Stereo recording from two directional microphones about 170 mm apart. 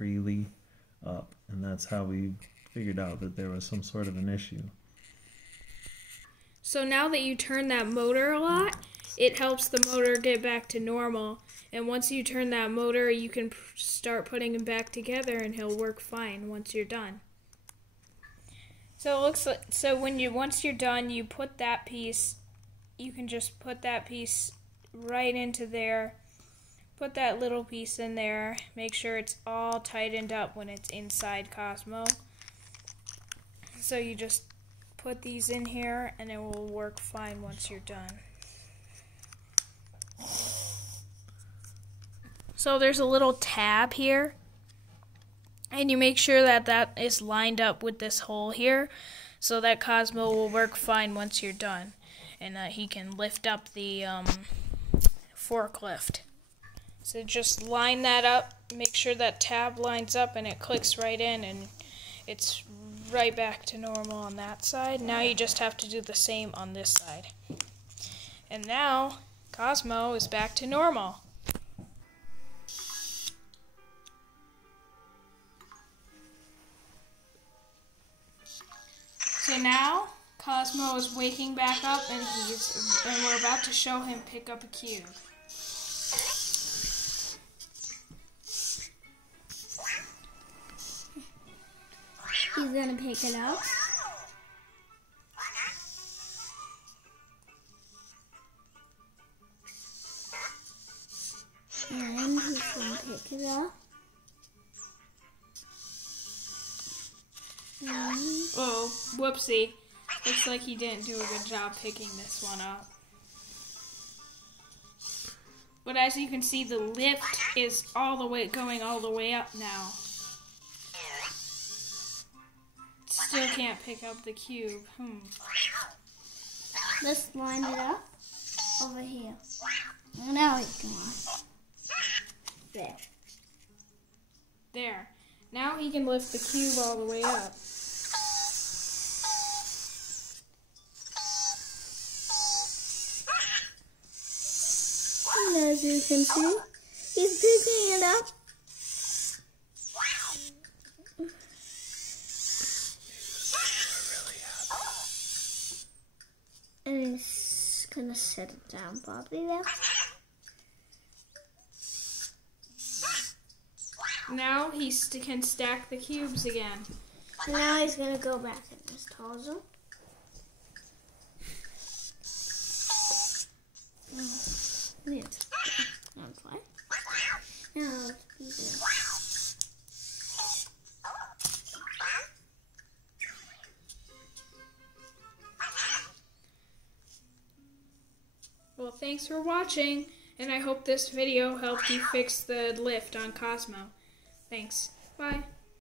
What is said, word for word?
freely up, and that's how we figured out that there was some sort of an issue. So now that you turn that motor a lot, it helps the motor get back to normal, and once you turn that motor, you can p- start putting him back together, and he'll work fine once you're done. So it looks like, so when you once you're done, you put that piece, you can just put that piece right into there, put that little piece in there, make sure it's all tightened up when it's inside Cosmo. So you just put these in here and it will work fine once you're done. So there's a little tab here, and you make sure that that is lined up with this hole here so that Cosmo will work fine once you're done, and that he can lift up the um, forklift. So just line that up, make sure that tab lines up and it clicks right in, and it's right back to normal on that side. Now you just have to do the same on this side. And now Cosmo is back to normal. So now Cosmo is waking back up, and he's and we're about to show him pick up a cube. He's gonna pick it up. And he's gonna pick it up. And oh, whoopsie. Looks like he didn't do a good job picking this one up. But as you can see, the lift is all the way going all the way up now. Still can't pick up the cube. Hmm. Let's line it up over here. Now it's gone. There. There. Now he can lift the cube all the way up. And as you can see, he's picking it up. And he's gonna set it down probably there. Now he st- can stack the cubes again. So now he's gonna go back in this torso. Oh, yes. That's why. Now let's Well, thanks for watching, and I hope this video helped you fix the lift on Cosmo. Thanks. Bye.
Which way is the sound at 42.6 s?
5° left (ahead or behind).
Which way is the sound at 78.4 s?
25° left (ahead or behind).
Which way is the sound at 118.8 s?
10° left (ahead or behind).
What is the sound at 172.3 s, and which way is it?
Snoring, 10° left (ahead or behind).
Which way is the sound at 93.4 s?
10° left (ahead or behind).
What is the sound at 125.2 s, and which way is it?
Speech, 10° left (ahead or behind).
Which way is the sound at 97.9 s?
40° left (ahead or behind).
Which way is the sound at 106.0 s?
10° left (ahead or behind).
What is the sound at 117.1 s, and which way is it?
Speech, 5° left (ahead or behind).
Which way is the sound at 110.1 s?
10° left (ahead or behind).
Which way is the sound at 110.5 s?
30° left (ahead or behind).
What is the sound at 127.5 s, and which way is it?
Speech, 5° left (ahead or behind).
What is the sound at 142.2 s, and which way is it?
Babbling, 20° left (ahead or behind).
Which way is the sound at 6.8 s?
Centre (ahead or behind).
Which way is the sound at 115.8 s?
30° left (ahead or behind).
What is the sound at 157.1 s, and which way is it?
Speech, 30° right (ahead or behind).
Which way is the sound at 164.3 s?
30° left (ahead or behind).